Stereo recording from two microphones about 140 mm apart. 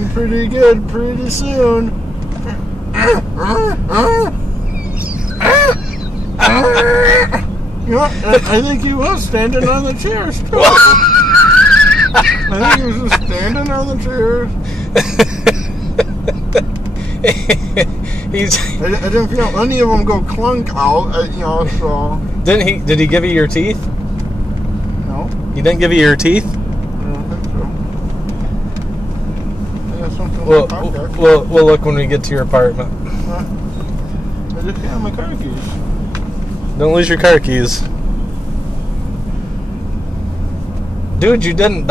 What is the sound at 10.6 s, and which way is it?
Music, 5° left (ahead or behind).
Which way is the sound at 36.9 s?
5° right (ahead or behind).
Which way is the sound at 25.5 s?
5° left (ahead or behind).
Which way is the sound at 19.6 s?
15° right (ahead or behind).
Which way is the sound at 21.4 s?
Centre (ahead or behind).